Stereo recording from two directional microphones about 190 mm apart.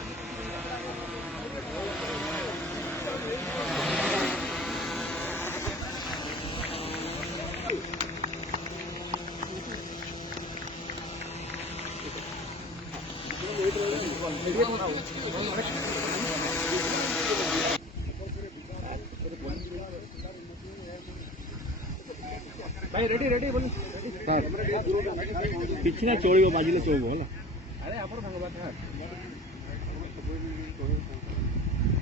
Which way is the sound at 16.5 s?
5° left (ahead or behind).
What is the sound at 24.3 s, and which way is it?
Speech, 45° right (ahead or behind).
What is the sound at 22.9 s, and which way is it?
Speech, 35° right (ahead or behind).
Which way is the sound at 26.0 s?
35° right (ahead or behind).